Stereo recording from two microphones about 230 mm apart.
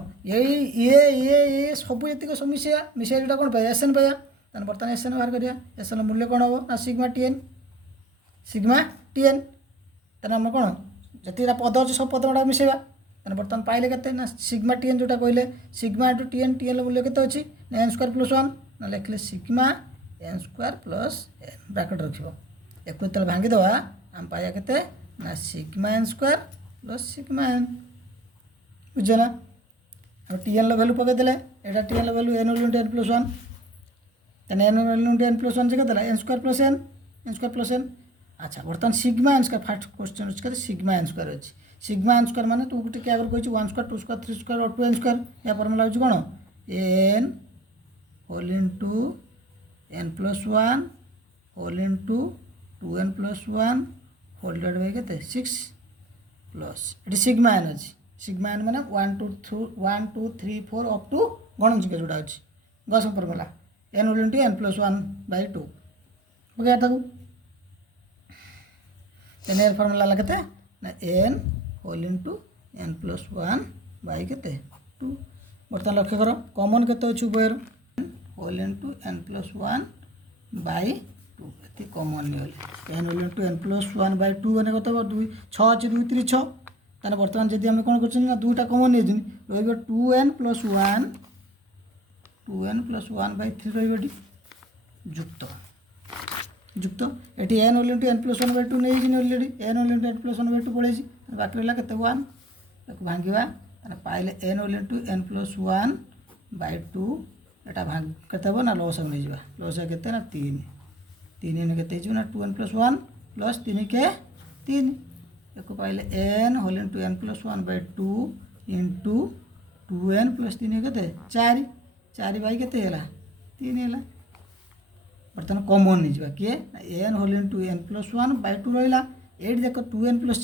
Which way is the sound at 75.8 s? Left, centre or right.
Right.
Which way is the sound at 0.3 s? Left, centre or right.
Right.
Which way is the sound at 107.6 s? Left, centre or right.
Right.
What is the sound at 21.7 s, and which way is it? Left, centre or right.
Speech, right.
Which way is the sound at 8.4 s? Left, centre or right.
Right.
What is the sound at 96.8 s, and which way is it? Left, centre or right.
Speech, right.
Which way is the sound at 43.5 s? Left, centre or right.
Right.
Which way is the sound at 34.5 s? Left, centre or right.
Right.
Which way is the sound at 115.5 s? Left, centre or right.
Right.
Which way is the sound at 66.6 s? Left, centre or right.
Right.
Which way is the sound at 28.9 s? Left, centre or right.
Right.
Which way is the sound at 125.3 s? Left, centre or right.
Right.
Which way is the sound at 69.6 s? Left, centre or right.
Right.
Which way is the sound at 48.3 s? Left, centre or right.
Right.